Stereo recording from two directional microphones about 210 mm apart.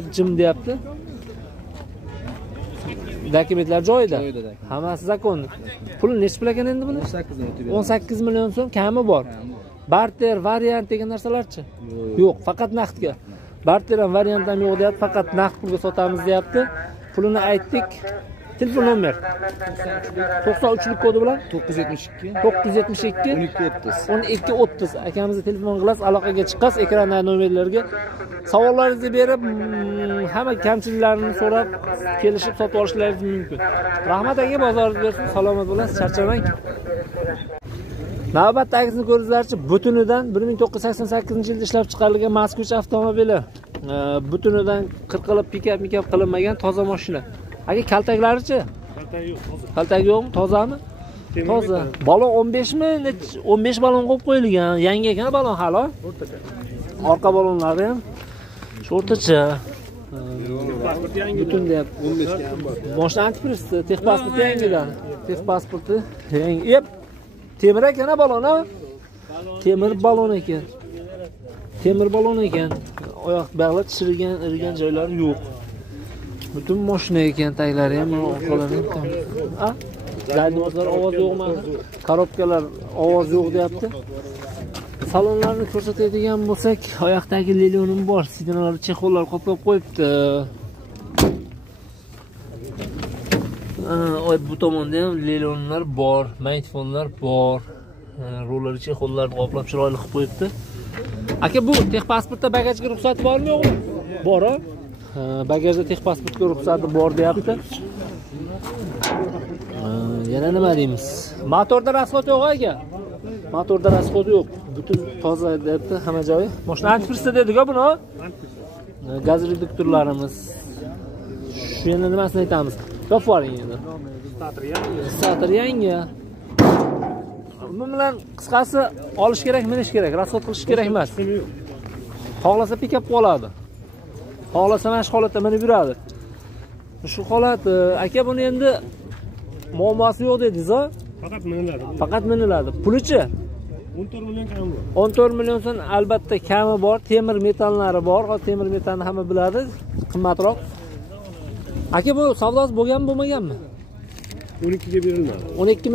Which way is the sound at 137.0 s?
15° left (ahead or behind).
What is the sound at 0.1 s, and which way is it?
Speech, 5° right (ahead or behind).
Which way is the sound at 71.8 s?
25° right (ahead or behind).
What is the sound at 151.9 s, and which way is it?
Speech, 20° left (ahead or behind).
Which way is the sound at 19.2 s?
55° left (ahead or behind).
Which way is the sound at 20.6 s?
10° right (ahead or behind).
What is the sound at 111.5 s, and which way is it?
Speech, 15° right (ahead or behind).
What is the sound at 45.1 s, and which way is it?
Speech, 5° right (ahead or behind).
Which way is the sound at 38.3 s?
10° right (ahead or behind).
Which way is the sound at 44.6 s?
20° right (ahead or behind).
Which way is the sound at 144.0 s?
40° left (ahead or behind).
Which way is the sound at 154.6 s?
50° left (ahead or behind).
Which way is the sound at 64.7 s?
20° right (ahead or behind).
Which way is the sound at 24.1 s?
15° right (ahead or behind).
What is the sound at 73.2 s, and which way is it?
Speech, 15° right (ahead or behind).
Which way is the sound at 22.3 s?
45° left (ahead or behind).